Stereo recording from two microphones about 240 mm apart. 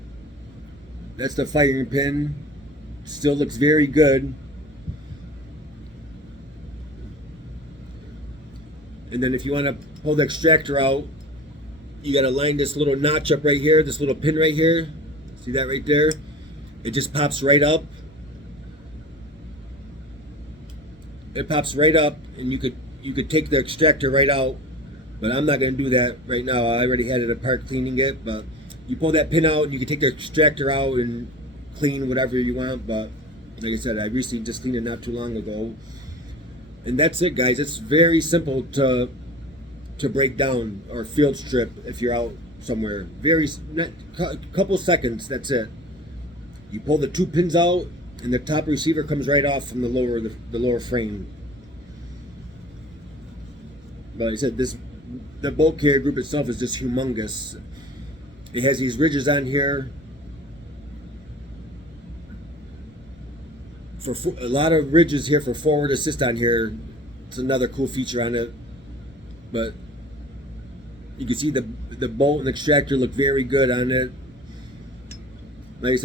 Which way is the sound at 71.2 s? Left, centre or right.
Right.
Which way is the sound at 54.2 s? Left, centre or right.
Centre.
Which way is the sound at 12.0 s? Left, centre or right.
Right.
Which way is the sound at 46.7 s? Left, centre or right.
Centre.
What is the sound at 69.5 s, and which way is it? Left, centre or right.
A man's voice, centre.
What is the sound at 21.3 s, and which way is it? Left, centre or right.
A man's voice, right.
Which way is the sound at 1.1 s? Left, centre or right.
Centre.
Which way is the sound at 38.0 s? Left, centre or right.
Centre.